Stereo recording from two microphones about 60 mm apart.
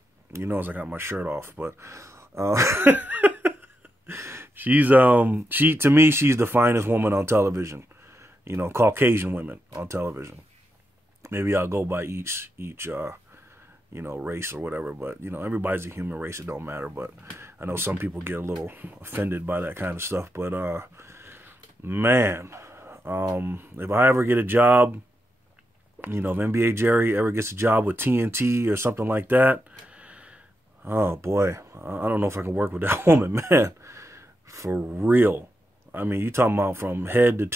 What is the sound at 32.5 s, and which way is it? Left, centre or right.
Speech, right.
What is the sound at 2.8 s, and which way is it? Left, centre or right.
Laughter, right.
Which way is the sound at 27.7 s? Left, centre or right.
Right.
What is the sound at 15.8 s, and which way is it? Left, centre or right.
Speech, right.